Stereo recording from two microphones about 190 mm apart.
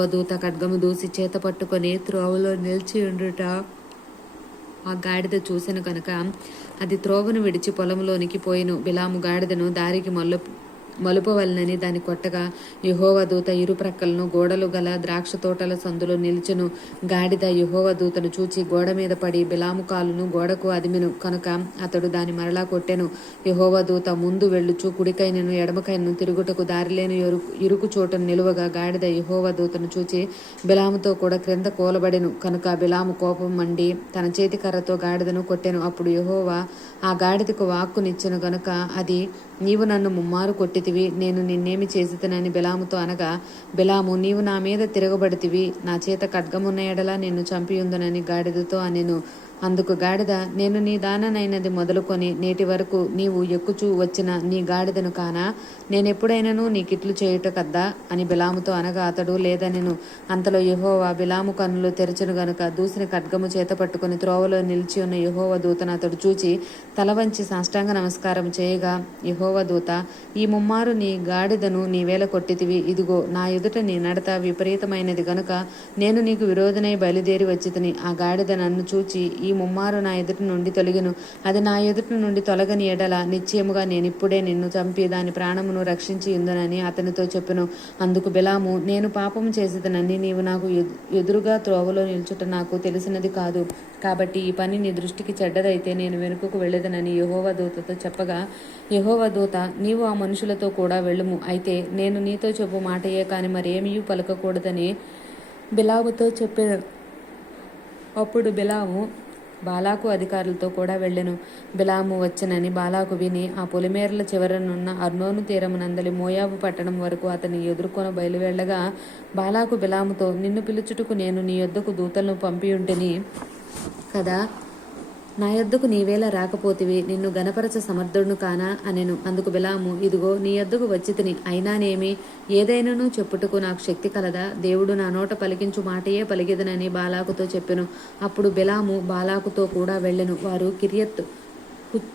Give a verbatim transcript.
దూత ఖడ్గము దూసి చేత పట్టుకొని త్రోవలో నిలిచి ఉండుట ఆ గాడిద చూసిన కనుక అది త్రోవను విడిచి పొలంలోనికి పోయిను. బిలాము గాడిదను దారికి మల్లు మలుపవలనని దాన్ని కొట్టగా యెహోవా దూత ఇరు ప్రక్కలను గోడలు గల ద్రాక్ష తోటల సందులో నిలిచెను. గాడిద యెహోవా దూతను చూచి గోడ మీద పడి బిలాము కాలును గోడకు అదిమెను కనుక అతడు దాని మరలా కొట్టెను. యెహోవా దూత ముందు వెళ్ళుచు కుడికైనను ఎడమకైనను తిరుగుటకు దారిలేని ఇరుకు చోటను నిలువగా గాడిద యెహోవా దూతను చూచి బిలాముతో కూడా క్రింద కూలబడెను కనుక బిలాము కోపం మండి తన చేతి కర్రతో గాడిదను కొట్టెను. అప్పుడు యెహోవా ఆ గాడిదకు వాక్కునిచ్చెను గనుక అది నీవు నన్ను ముమ్మారు కొట్టితివి, నేను నిన్నేమి చేసితనని బిలాముతో అనగా బిలాము నీవు నా మీద తిరగబడితివి, నా చేత ఖడ్గమున్న ఎడల నిన్ను చంపియుందునని గాడిదతో అనెను. అందుకు గాడిద నేను నీ దాననైనది మొదలుకొని నేటి వరకు నీవు ఎక్కుచూ వచ్చిన నీ గాడిదను కానా, నేనెప్పుడైనను నీకిట్లు చేయుట కద్దా అని బిలాముతో అనగా అతడు లేదనెను. అంతలో యెహోవా బిలాము కన్నులు తెరచెను గనుక దూసిన ఖడ్గము చేత పట్టుకుని త్రోవలో నిలిచి ఉన్న యెహోవా దూతను అతడు చూచి తల వంచి సాష్టాంగ నమస్కారం చేయగా యెహోవా దూత ఈ ముమ్మారు నీ గాడిదను నీవేళ కొట్టితివి, ఇదిగో నా ఎదుట నీ నడత విపరీతమైనది గనుక నేను నీకు విరోధనై బయలుదేరి వచ్చితిని. ఆ గాడిద నన్ను చూచి ఈ ముమ్మారు నా ఎదుటి నుండి తొలగిను, అది నా ఎదుటి నుండి తొలగని ఎడల నిశ్చయముగా నేనిప్పుడే నిన్ను చంపి దాని ప్రాణమును రక్షించి ఉందనని అతనితో చెప్పెను. అందుకు బిలాము నేను పాపము చేసేదనని నీవు నాకు ఎదురుగా త్రోవలో నిల్చుట నాకు తెలిసినది కాదు, కాబట్టి ఈ పని నీ దృష్టికి చెడ్డదైతే నేను వెనుకకు వెళ్ళేదనని యెహోవా దూతతో చెప్పగా యెహోవా దూత నీవు ఆ మనుషులతో కూడా వెళ్ళుము, అయితే నేను నీతో చెప్పు మాటయే కాని మరేమీ పలకకూడదని బిలాముతో చెప్పాను. అప్పుడు బిలాము బాలాకు అధికారులతో కూడా వెళ్ళెను. బిలాము వచ్చనని బాలాకు విని ఆ పొలిమేరల చివరనున్న అర్నోను తీరమునందలి మోయాబు పట్టణం వరకు అతని ఎదుర్కొని బయలువెళ్లగా బాలాకు బిలాముతో నిన్ను పిలుచుటకు నేను నీ యొద్దకు దూతలను పంపియుంటిని కదా, నా యొద్దకు నీవేళ రాకపోతివి, నిన్ను గణపరచ సమర్థుడును కానా అనెను. అందుకు బిలాము ఇదిగో నీ యొద్దకు వచ్చితిని, అయినానేమి ఏదైనాను చెప్పుటకు నాకు శక్తి కలదా, దేవుడు నా నోట పలికించు మాటయే పలికిదనని బాలాకుతో చెప్పెను. అప్పుడు బిలాము బాలాకుతో కూడా వెళ్ళెను. వారు కిర్యత్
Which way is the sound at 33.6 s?
5° right (ahead or behind).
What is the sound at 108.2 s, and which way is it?
A woman's voice, 15° left (ahead or behind).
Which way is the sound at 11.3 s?
Centre (ahead or behind).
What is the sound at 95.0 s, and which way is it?
Speech, 10° right (ahead or behind).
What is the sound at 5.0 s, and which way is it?
Speech, centre (ahead or behind).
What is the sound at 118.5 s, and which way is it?
Speech, 15° left (ahead or behind).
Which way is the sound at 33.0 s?
15° left (ahead or behind).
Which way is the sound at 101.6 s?
40° left (ahead or behind).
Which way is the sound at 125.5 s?
5° right (ahead or behind).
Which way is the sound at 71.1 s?
5° right (ahead or behind).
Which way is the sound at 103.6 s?
40° left (ahead or behind).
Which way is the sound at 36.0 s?
Centre (ahead or behind).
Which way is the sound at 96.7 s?
10° left (ahead or behind).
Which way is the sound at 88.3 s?
5° right (ahead or behind).